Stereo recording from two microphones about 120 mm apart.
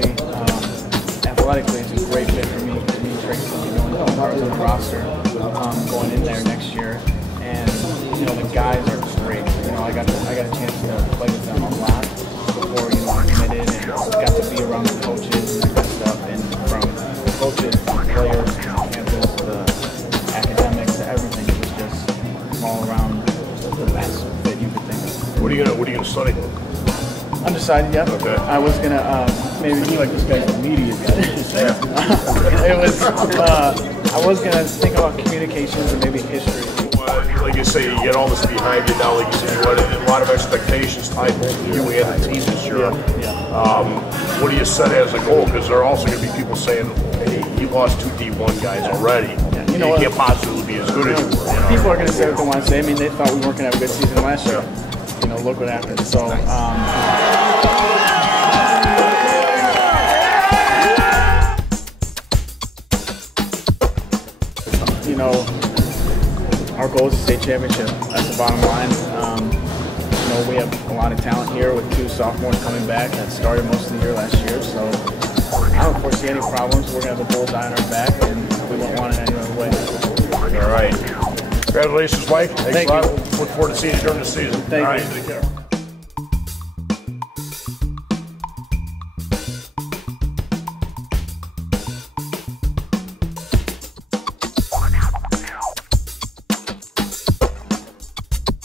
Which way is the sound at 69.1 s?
5° left (ahead or behind).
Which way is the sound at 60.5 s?
Centre (ahead or behind).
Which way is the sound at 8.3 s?
Centre (ahead or behind).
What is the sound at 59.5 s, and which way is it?
Run, 5° left (ahead or behind).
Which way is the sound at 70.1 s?
Centre (ahead or behind).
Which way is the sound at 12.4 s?
Centre (ahead or behind).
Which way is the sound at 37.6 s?
25° left (ahead or behind).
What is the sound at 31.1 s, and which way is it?
Speech, centre (ahead or behind).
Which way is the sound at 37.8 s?
10° left (ahead or behind).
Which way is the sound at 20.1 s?
5° left (ahead or behind).